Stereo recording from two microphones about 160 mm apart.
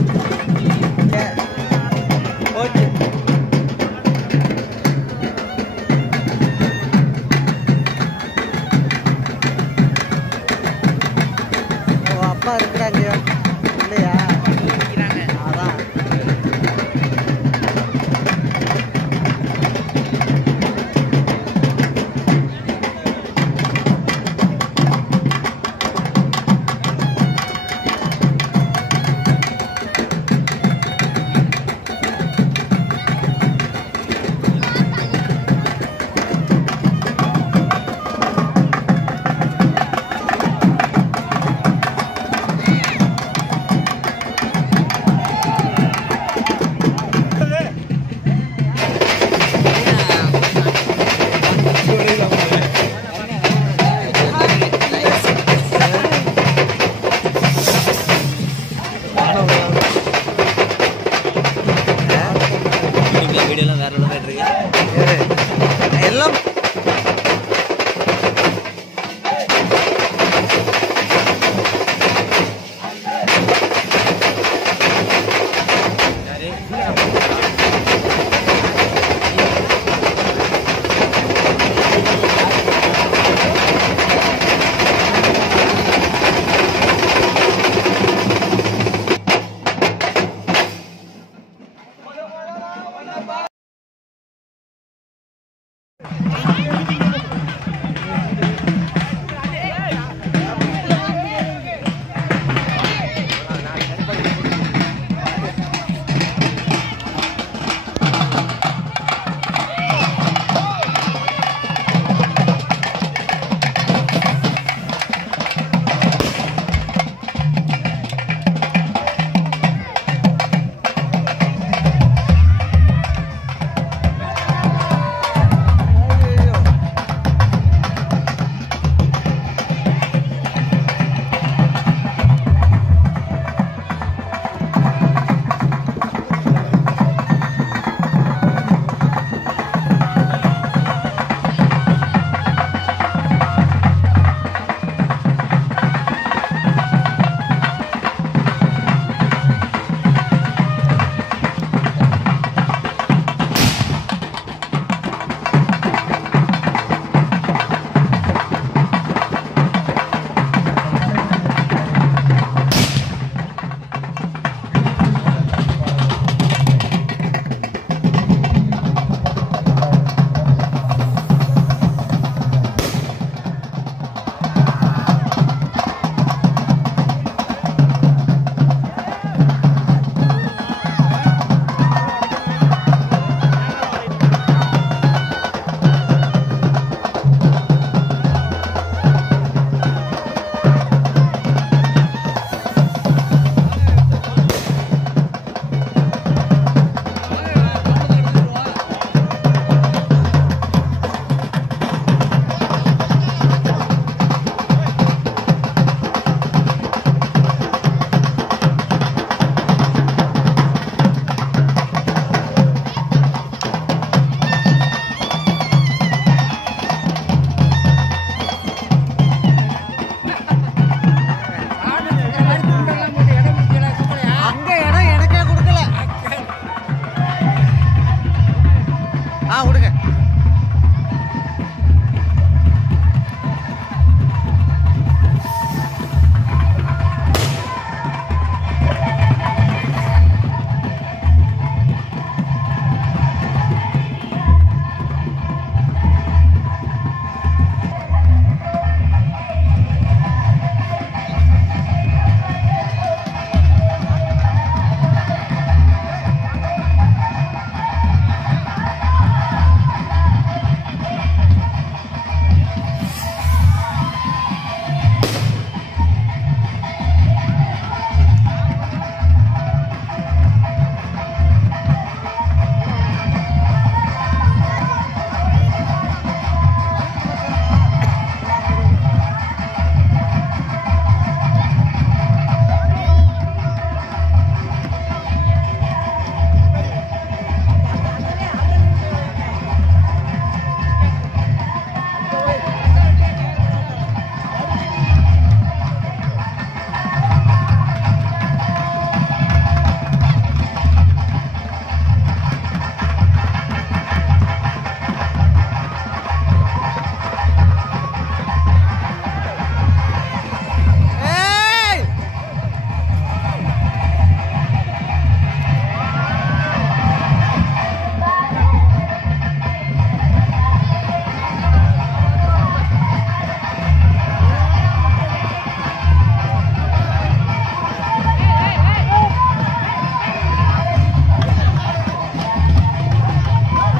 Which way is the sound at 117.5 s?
55° right (ahead or behind).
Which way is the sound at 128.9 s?
45° left (ahead or behind).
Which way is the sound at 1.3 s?
50° left (ahead or behind).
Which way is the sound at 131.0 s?
15° left (ahead or behind).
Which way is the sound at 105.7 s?
70° right (ahead or behind).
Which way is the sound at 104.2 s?
90° right.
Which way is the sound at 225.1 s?
10° right (ahead or behind).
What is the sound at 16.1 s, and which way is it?
Music, 90° left.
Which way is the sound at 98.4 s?
50° left (ahead or behind).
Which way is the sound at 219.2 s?
45° left (ahead or behind).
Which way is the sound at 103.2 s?
60° right (ahead or behind).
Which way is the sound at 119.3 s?
50° right (ahead or behind).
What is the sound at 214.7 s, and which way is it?
Music, 25° left (ahead or behind).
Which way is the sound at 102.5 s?
40° right (ahead or behind).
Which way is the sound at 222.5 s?
70° right (ahead or behind).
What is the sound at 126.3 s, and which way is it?
Music, 5° right (ahead or behind).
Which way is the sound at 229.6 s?
30° left (ahead or behind).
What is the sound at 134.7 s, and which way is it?
Music, 15° right (ahead or behind).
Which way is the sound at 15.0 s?
90° left.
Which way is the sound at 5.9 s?
85° left.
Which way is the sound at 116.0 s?
35° right (ahead or behind).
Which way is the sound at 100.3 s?
55° left (ahead or behind).